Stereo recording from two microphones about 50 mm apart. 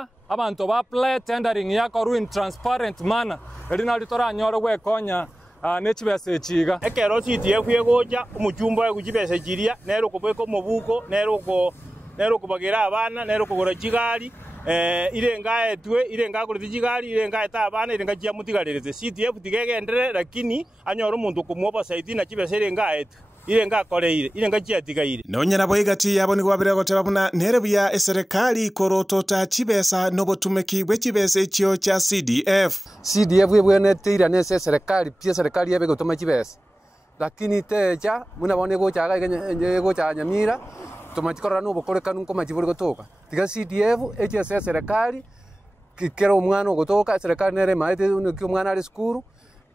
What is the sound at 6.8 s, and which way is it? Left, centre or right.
Speech, right.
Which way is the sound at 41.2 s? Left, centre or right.
Centre.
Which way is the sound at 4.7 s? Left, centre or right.
Left.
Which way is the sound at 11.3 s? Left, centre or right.
Right.